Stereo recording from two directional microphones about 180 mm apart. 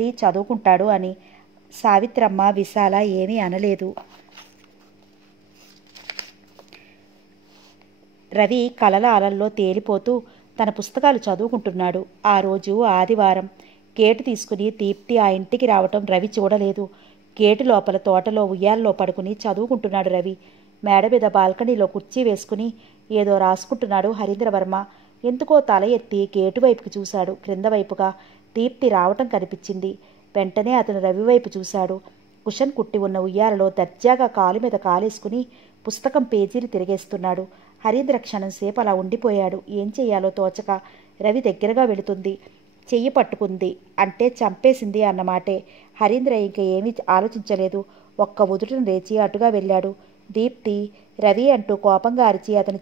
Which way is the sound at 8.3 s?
30° right (ahead or behind).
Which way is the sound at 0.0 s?
30° right (ahead or behind).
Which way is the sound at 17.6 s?
30° right (ahead or behind).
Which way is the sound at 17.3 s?
30° right (ahead or behind).